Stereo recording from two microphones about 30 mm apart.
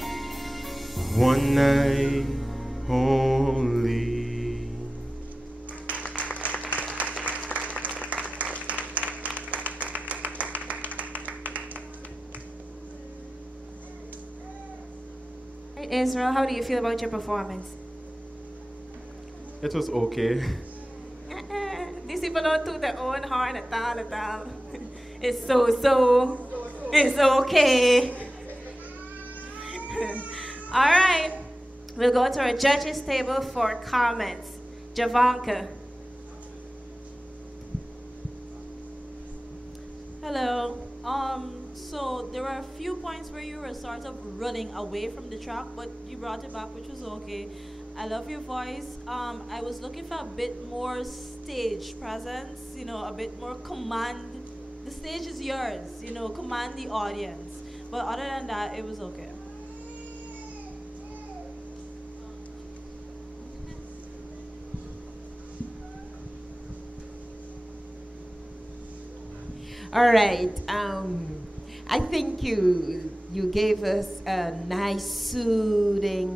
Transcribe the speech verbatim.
one night only. Israel, how do you feel about your performance? It was okay. These people don't toot their own horn at all, at all. It's so-so. It's okay. All right. We'll go to our judges' table for comments. Javanka. Hello. Um, so there were a few points where you were sort of running away from the track, but you brought it back, which was okay. I love your voice. Um, I was looking for a bit more stage presence, you know, a bit more command. The stage is yours, you know, command the audience. But other than that, it was okay. All right. Um, I think you you gave us a nice, soothing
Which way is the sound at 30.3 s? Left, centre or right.
Centre.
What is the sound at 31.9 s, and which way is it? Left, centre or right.
A woman's voice, centre.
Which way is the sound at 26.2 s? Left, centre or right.
Right.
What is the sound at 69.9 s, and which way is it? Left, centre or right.
A woman's voice, centre.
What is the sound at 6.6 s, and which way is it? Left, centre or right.
Applause, right.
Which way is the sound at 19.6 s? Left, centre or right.
Centre.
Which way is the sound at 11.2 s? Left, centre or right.
Right.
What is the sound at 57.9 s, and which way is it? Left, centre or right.
A woman's voice, centre.